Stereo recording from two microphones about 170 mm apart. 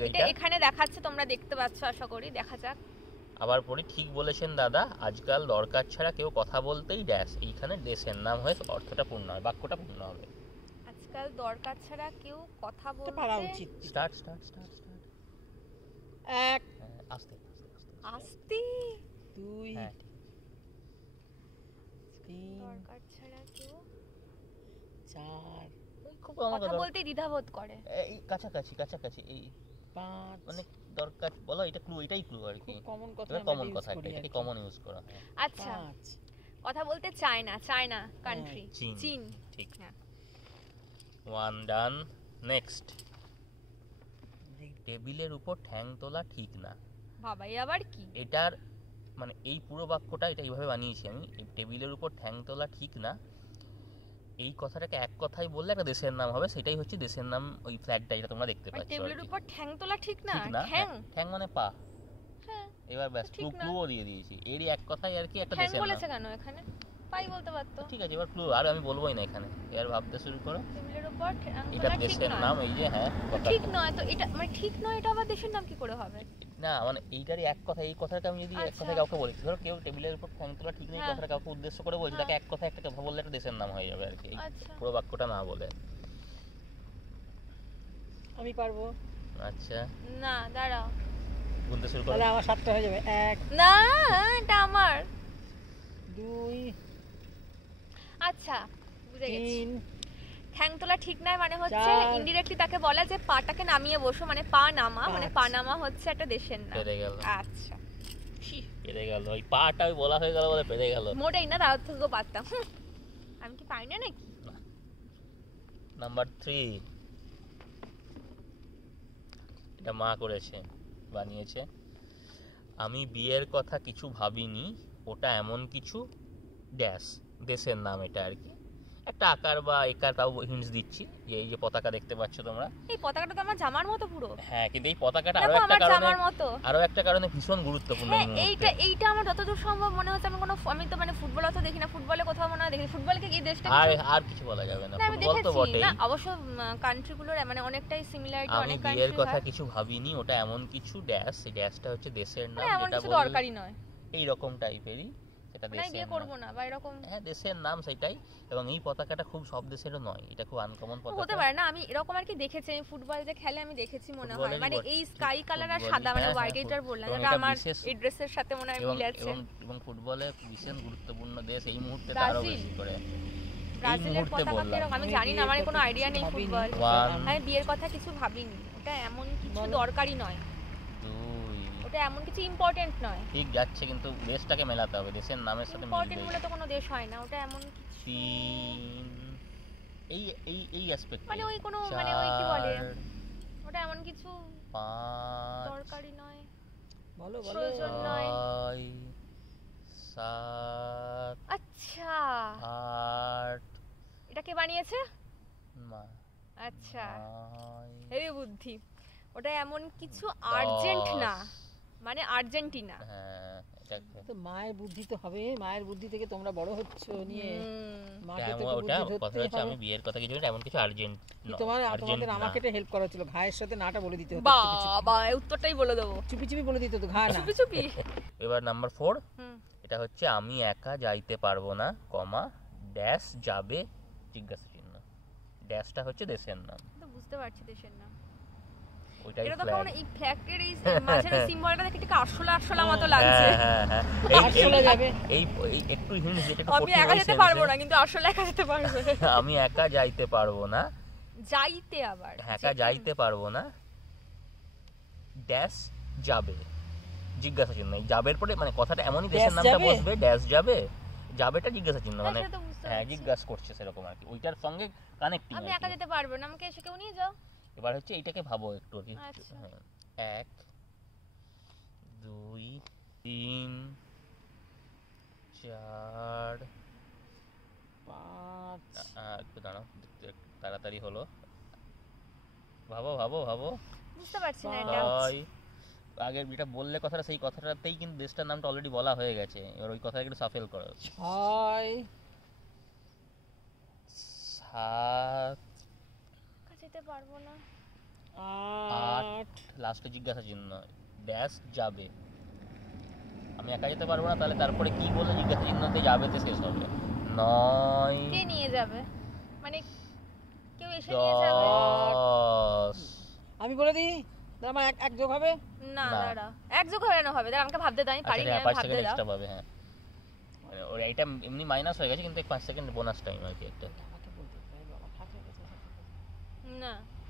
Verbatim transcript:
এটা এখানে দেখাচ্ছে, তোমরা দেখতে পাচ্ছ, আশা করি। দেখা যাক। আবার পরে ঠিক বলেছেন দাদা, আজকাল দরকার ছাড়া কেউ কথা বলতেই ড্যাশ, এইখানে ড্যাশের নাম হয়ে অর্থটা পূর্ণ হবে, বাক্যটা পূর্ণ হবে। আজকাল দরকার ছাড়া কেউ কথা বলতে পারা উচিত। Start start start start. এক, আস্তে আস্তে আস্তে। দুই, তিন, দরকার ছাড়া কেউ। চার, খুব কথা বলতে দ্বিধাবোধ করে। এই কাছাকাছি কাছাকাছি। এই পাঁচ, মানে দরকার বলো, এটা ক্লু, এটাই ক্লু আর কি। কমন কথা, কমন কথা, এটাকে কমন ইউজ করা হয়। আচ্ছা, কথা বলতে চায় না, চায়না কান্ট্রি, চীন। ঠিক, হ্যাঁ। ওয়ান ডান। নেক্সট। টেবিলের উপর ঠ্যাং তোলা ঠিক না। বাবা, এই আবার কি? এটার মানে এই পুরো বাক্যটা এটা এইভাবে বানিয়েছি আমি। টেবিলের উপর ঠ্যাং তোলা ঠিক না, এই কথাটাকে এক কথায় বললে একটা দেশের নাম হবে, সেটাই হচ্ছে দেশের নাম। ওই ফ্ল্যাগটা যেটা তোমরা দেখতে পাচ্ছ, টেবিলের উপর ঠ্যাং তোলা ঠিক না। ঠ্যাং, ঠ্যাং মানে পা। হ্যাঁ, এবার ব্যাস ক্লু দিয়ে দিয়েছি। এরই এক কথায় আর কি একটা দেশের নাম। ঠ্যাং বলেছে কেন এখানে? পাই বলতে পারতো। ঠিক আছে, এবার ক্লু আর আমি বলবোই না এখানে, এবার ভাবতে শুরু করো। টেবিলের উপর ঠ্যাং তোলা, এটা দেশের নাম। এই যে, হ্যাঁ, ঠিক নয় তো এটা, মানে ঠিক নয়, এটা আবার দেশের নাম কি করে হবে? না, মানে এইটারই এক কথা, এই কথাটাকে আমি যদি এক কথায় কাউকে বলি, ধরো কেউ টেবিলের উপর ঠ্যাং তোলা ঠিক নেই, কথাটা কাউকে উদ্দেশ্য করে বলছি, তাকে এক কথায় একটা কথা বললে একটা দেশের নাম হয়ে যাবে আর কি, পুরো বাক্যটা না বলে। আমি পারবো? আচ্ছা, না, দাঁড়াও, গুনতে শুরু করো। তাহলে আমার সাতটা হয়ে যাবে। এক, না, এটা আমার। দুই, আচ্ছা, বুঝে গেছি। তিন, ঠ্যাং তোলা ঠিক নয় মানে হচ্ছে ইনডিরেক্টলি তাকে বলা যে পাটাকে নামিয়ে বসো, মানে পা নামা, মানে পা নামা হচ্ছে একটা দেশের নাম। পেরে গেল। আচ্ছা, পেরে গেল। ওই পাটাই বলা হয়ে গেল বলে পেরে গেল। মোটেই না, তাও তো পারতাম। আমি কি পারি না নাকি? নাম্বার তিন, এটা মা করেছে, বানিয়েছে। আমি বিয়ের কথা কিছু ভাবিনি, ওটা এমন কিছু ড্যাশ, দেশের নাম এটা আর কি। একটা আকার বা একার, তাও হিন্টস দিচ্ছি, যে এই যে পতাকা দেখতে পাচ্ছ তোমরা, এই পতাকাটা তো আমার জামার মতো পুরো। হ্যাঁ, কিন্তু এই পতাকাটা আরো একটা কারণে, আরো একটা কারণে ভীষণ গুরুত্বপূর্ণ। হ্যাঁ, এইটা এইটা আমার যতদূর সম্ভব মনে হচ্ছে, আমি কোনো, আমি তো মানে ফুটবল অত দেখি না, ফুটবলে কোথাও মনে হয় দেখি, ফুটবলকে কি দেশটা আর আর কিছু বলা যাবে না, ফুটবল তো বটেই। না, অবশ্য কান্ট্রিগুলোর মানে অনেকটাই সিমিলারিটি, অনেক কান্ট্রি। আমি বিয়ের কথা কিছু ভাবিনি, ওটা এমন কিছু ড্যাশ, এই ড্যাশটা হচ্ছে দেশের নাম, যেটা বল দরকারি নয়, এই রকম টাইপেরই। বিয়ে করব না বা এরকম, হ্যাঁ, দেশের নাম সেটাই। এবং এই পতাকাটা খুব সব দেশেরও নয়, এটা খুব আনকমন পতাকা হতে পারে না। আমি এরকম আর কি দেখেছি, আমি ফুটবল যে খেলে আমি দেখেছি, মনে হয় মানে এই স্কাই কালার আর সাদা, মানে হোয়াইট, এটার বললাম, এটা আমার এই ড্রেসের সাথে মনে হয় মিল আছে। এবং ফুটবলে ভীষণ গুরুত্বপূর্ণ দেশ এই মুহূর্তে আরো বেশি করে। ব্রাজিলের পতাকা কিরকম আমি জানি না, আমার কোনো আইডিয়া নেই ফুটবল। আমি বিয়ের কথা কিছু ভাবিনি, ওটা এমন কিছু দরকারি নয়, ওটা এমন কিছু ইম্পর্টেন্ট নয়। ঠিক যাচ্ছে, কিন্তু দেশটাকে মেলাতে হবে, দেশের নামের সাথে ইম্পর্টেন্ট বলে তো কোনো দেশ হয় না, ওটা এমন কিছু এই এই এই অ্যাসপেক্ট মানে ওই কোনো মানে ওই কি বলে ওটা এমন কিছু দরকারি নয়, ভালো ভালো নয়। সাত আচ্ছা আট এটা কে বানিয়েছে? মা। আচ্ছা হেভি বুদ্ধি। ওটা এমন কিছু আর্জেন্ট না, মানে আর্জেন্টিনা। হ্যাঁ এটা তো মায়ের বুদ্ধি তো হবে, মায়ের বুদ্ধি থেকে তোমরা বড় হচ্ছ নিয়ে। মাকে তো বুদ্ধি ধরতে হবে। আমি বিয়ের কথা কিছু এমন কিছু আর্জেন্ট না। তোমার তোমাদের আমাকে এটা হেল্প করা ছিল, ঘায়ের সাথে নাটা বলে দিতে হতো। বাবা এই উত্তরটাই বলে দেবো, চুপি চুপি বলে দিতে হতো, ঘা না চুপি চুপি। এবার নাম্বার চার, এটা হচ্ছে আমি একা যাইতে পারবো না, কমা ড্যাশ যাবে জিজ্ঞাসা চিহ্ন। ড্যাশটা হচ্ছে দেশের নাম, তো বুঝতে পারছি দেশের নাম। ওইটাই এটা তো কোন এই ফ্ল্যাগের এই মাঝের সিম্বলটা দেখে ঠিক আসলে আসলে মতো লাগছে। হ্যাঁ হ্যাঁ এই আসলে যাবে, এই একটু হিন্ট দিতে একটু। আমি একা যেতে পারবো না, কিন্তু আসলে একা যেতে পারবে। আমি একা যাইতে পারবো না, যাইতে আবার একা যাইতে পারবো না ড্যাশ যাবে জিজ্ঞাসা চিহ্ন। যাবের পরে মানে কথাটা এমনই দেশের নামটা বসবে, ড্যাশ যাবে, যাবেটা জিজ্ঞাসা চিহ্ন, মানে হ্যাঁ জিজ্ঞাসা করছে সেরকম আর কি, ওইটার সঙ্গে কানেক্টিং। আমি একা যেতে পারবো না, আমাকে এসে কেউ নিয়ে যাও। এবার হচ্ছে এইটাকে ভাবো একটু। এক দুই তিন চার পাঁচ, একটু দাঁড়াও তাড়াতাড়ি হলো, ভাবো ভাবো ভাবো। বুঝতে পারছি না এটা। আগের যেটা বললে কথাটা সেই কথাটাতেই কিন্তু দেশটার নামটা অলরেডি বলা হয়ে গেছে, এবার ওই কথাটা একটু সাফেল করো। ছয় সাত যেতে পারবো না, আট লাস্টে জিজ্ঞাসা চিহ্ন ড্যাশ যাবে। আমি একা যেতে পারবো না, তাহলে তারপরে কি বলে জিজ্ঞাসা চিহ্নতে যাবেতে শেষ হবে। নয় কে নিয়ে যাবে, মানে কেউ এসে নিয়ে যাবে। দশ আমি বলে দিই, আমার এক এক যোগ হবে না, দাঁড়া এক যোগ হবে না, হবে দাঁড়া আমাকে ভাবতে দাও, আমি পারি না, ভাবতে দাও এক্সট্রা পাবে। হ্যাঁ মানে ওই এটা এমনি মাইনাস হয়ে গেছে, কিন্তু পাঁচ সেকেন্ড বোনাস টাইম আর কি একটা। না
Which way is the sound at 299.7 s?
20° left (ahead or behind).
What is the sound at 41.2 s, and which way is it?
Speech, 25° left (ahead or behind).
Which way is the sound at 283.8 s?
10° right (ahead or behind).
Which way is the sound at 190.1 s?
20° left (ahead or behind).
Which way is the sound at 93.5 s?
10° right (ahead or behind).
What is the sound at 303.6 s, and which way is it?
A man's voice, 20° left (ahead or behind).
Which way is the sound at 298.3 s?
35° right (ahead or behind).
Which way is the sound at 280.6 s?
20° left (ahead or behind).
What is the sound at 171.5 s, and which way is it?
Speech, 20° left (ahead or behind).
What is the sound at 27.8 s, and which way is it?
Speech, 20° left (ahead or behind).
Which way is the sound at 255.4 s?
15° left (ahead or behind).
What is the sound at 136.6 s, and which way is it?
Speech, 25° left (ahead or behind).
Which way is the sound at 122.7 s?
20° left (ahead or behind).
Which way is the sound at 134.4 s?
25° left (ahead or behind).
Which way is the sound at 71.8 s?
20° left (ahead or behind).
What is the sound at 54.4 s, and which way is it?
Speech, 20° left (ahead or behind).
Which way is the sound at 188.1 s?
20° left (ahead or behind).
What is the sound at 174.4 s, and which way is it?
Speech, 10° right (ahead or behind).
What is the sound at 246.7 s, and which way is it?
Speech, 15° right (ahead or behind).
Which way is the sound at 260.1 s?
15° left (ahead or behind).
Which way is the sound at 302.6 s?
90° right.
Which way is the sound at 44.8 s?
20° left (ahead or behind).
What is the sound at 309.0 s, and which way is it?
Vehicle, 45° left (ahead or behind).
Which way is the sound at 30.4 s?
20° left (ahead or behind).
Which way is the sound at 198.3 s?
20° left (ahead or behind).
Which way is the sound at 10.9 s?
10° right (ahead or behind).